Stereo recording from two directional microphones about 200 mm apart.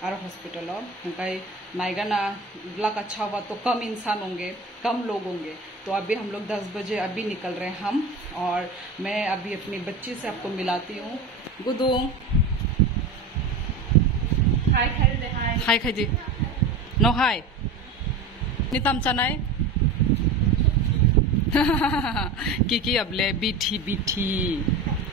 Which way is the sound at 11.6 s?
20° left (ahead or behind).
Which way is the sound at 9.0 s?
5° right (ahead or behind).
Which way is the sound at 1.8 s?
Centre (ahead or behind).